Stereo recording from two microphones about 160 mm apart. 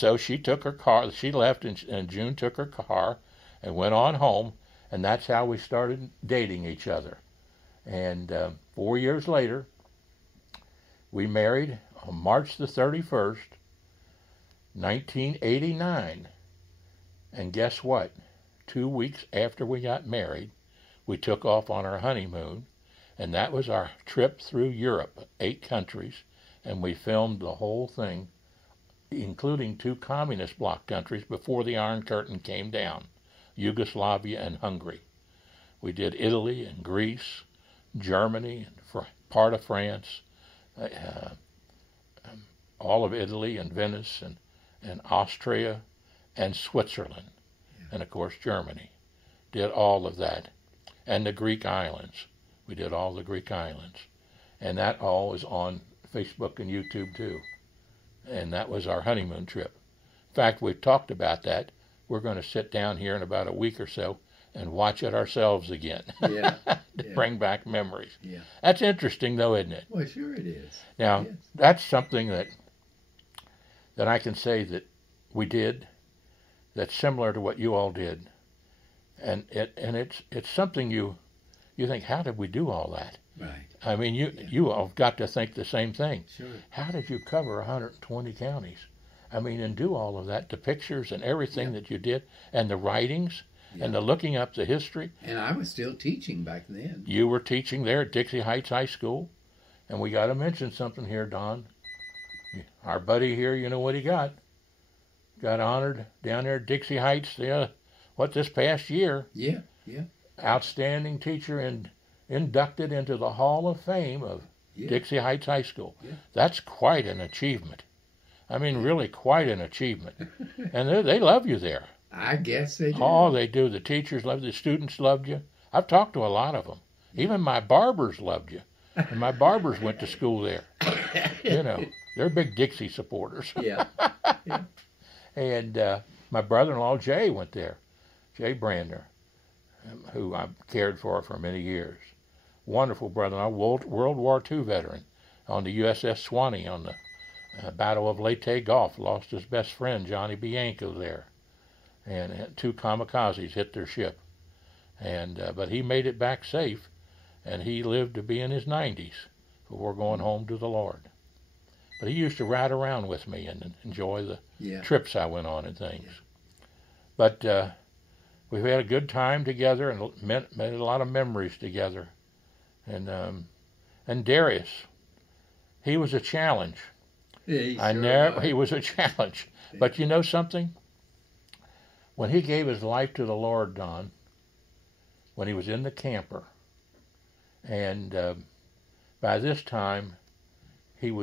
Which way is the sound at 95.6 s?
10° right (ahead or behind).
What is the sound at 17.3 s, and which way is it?
Speech, 15° left (ahead or behind).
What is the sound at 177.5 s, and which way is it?
Speech, 5° right (ahead or behind).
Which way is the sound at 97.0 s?
10° left (ahead or behind).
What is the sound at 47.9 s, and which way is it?
Speech, 5° left (ahead or behind).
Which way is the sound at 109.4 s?
10° right (ahead or behind).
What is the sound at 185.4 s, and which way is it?
Speech, 15° left (ahead or behind).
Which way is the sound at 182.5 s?
5° left (ahead or behind).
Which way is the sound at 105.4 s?
15° left (ahead or behind).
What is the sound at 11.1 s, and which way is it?
Speech, 15° left (ahead or behind).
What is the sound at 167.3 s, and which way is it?
Speech, 10° left (ahead or behind).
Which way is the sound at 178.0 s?
10° left (ahead or behind).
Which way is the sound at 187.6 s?
5° left (ahead or behind).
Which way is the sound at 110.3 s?
15° left (ahead or behind).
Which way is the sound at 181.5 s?
10° left (ahead or behind).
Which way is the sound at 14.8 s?
15° left (ahead or behind).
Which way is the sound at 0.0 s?
5° left (ahead or behind).